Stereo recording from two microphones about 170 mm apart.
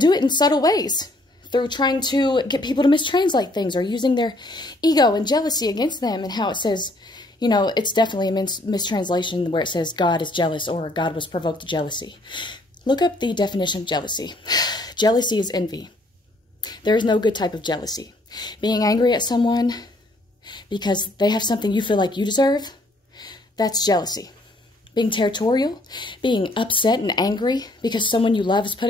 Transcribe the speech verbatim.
do it in subtle ways through trying to get people to mistranslate things or using their ego and jealousy against them, and how it says, you know, it's definitely a mis mistranslation where it says God is jealous or God was provoked to jealousy. Look up the definition of jealousy. Jealousy is envy. There is no good type of jealousy. Being angry at someone because they have something you feel like you deserve, that's jealousy. Being territorial, being upset and angry because someone you love is put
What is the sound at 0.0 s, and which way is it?
Speech, 25° left (ahead or behind).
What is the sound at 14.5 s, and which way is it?
A woman's voice, 25° left (ahead or behind).